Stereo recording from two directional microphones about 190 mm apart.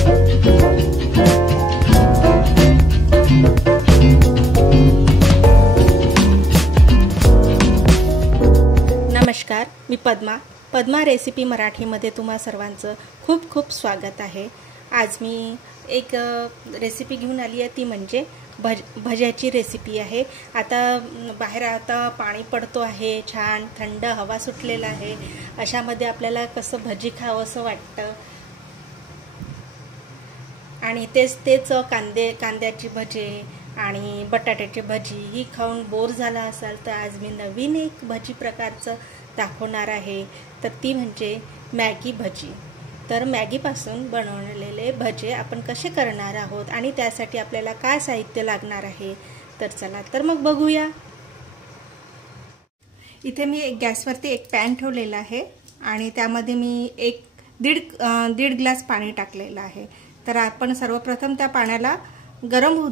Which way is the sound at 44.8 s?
40° right (ahead or behind).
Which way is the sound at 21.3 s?
45° right (ahead or behind).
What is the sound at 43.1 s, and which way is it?
A woman's voice, 35° right (ahead or behind).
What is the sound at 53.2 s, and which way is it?
Speech, 45° right (ahead or behind).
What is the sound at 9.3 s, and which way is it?
A woman's voice, 40° right (ahead or behind).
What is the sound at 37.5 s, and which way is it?
A woman's voice, 40° right (ahead or behind).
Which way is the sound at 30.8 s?
45° right (ahead or behind).